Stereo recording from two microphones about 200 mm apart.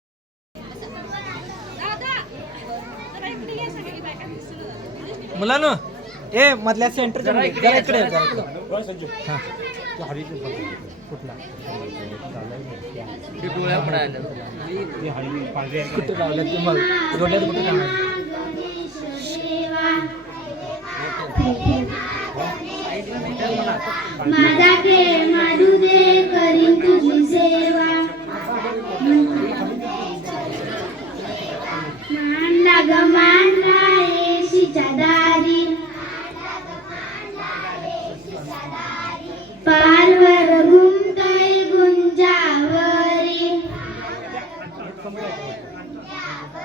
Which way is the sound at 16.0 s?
25° right (ahead or behind).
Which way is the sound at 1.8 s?
40° right (ahead or behind).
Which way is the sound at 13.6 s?
60° right (ahead or behind).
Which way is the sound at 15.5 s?
45° right (ahead or behind).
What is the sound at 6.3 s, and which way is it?
Speech, 10° right (ahead or behind).